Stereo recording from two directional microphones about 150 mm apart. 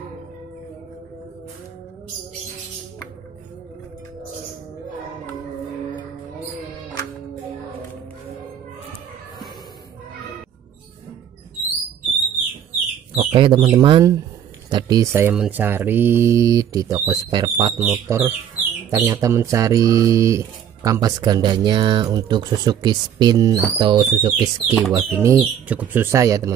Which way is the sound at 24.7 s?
5° right (ahead or behind).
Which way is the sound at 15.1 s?
15° right (ahead or behind).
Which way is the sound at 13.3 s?
35° right (ahead or behind).